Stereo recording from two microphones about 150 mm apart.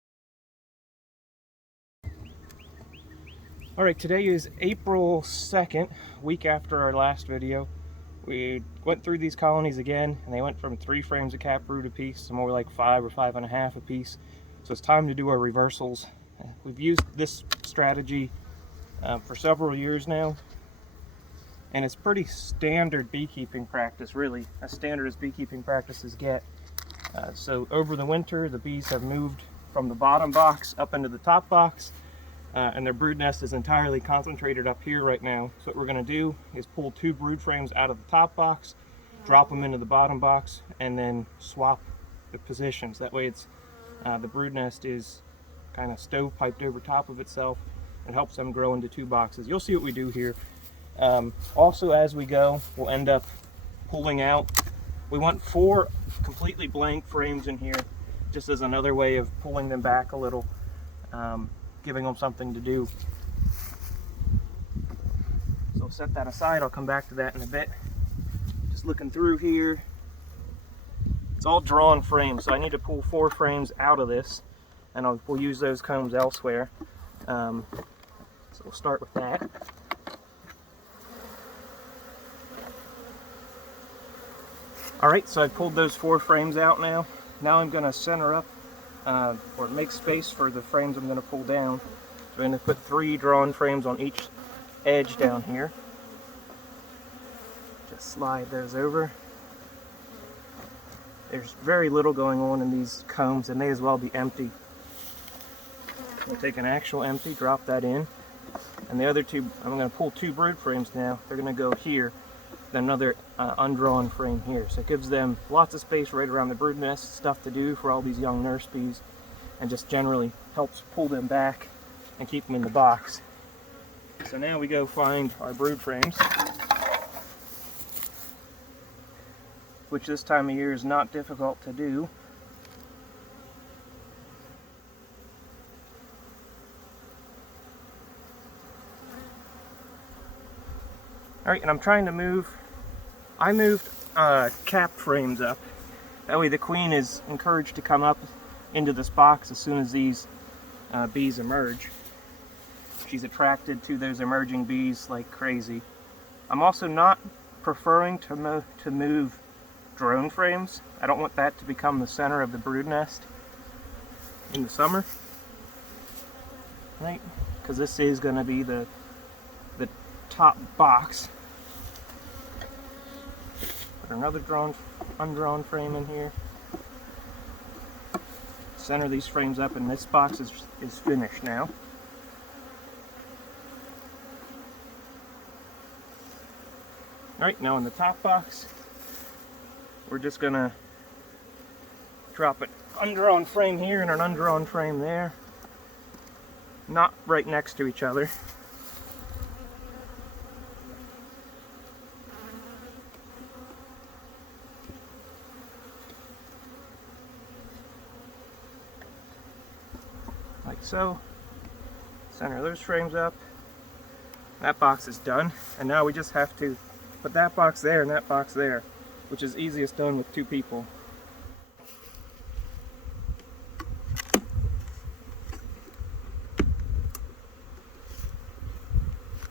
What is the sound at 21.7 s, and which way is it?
Speech, 45° right (ahead or behind).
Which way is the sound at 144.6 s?
15° left (ahead or behind).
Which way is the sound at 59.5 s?
30° right (ahead or behind).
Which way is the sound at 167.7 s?
30° right (ahead or behind).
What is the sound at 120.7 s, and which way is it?
Speech, 10° right (ahead or behind).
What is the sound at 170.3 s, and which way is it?
Speech, 30° right (ahead or behind).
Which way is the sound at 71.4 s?
35° right (ahead or behind).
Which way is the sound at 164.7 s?
10° right (ahead or behind).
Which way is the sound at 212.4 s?
15° right (ahead or behind).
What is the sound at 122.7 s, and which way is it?
Speech, 25° right (ahead or behind).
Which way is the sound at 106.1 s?
90° right.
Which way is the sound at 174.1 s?
35° right (ahead or behind).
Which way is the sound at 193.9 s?
20° right (ahead or behind).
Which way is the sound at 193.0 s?
40° right (ahead or behind).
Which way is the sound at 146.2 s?
15° right (ahead or behind).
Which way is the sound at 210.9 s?
25° right (ahead or behind).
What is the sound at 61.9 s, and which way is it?
Speech, 25° right (ahead or behind).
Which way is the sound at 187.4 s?
40° right (ahead or behind).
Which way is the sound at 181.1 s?
15° right (ahead or behind).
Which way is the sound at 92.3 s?
30° right (ahead or behind).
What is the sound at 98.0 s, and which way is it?
Speech, 20° right (ahead or behind).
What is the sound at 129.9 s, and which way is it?
Speech, 10° right (ahead or behind).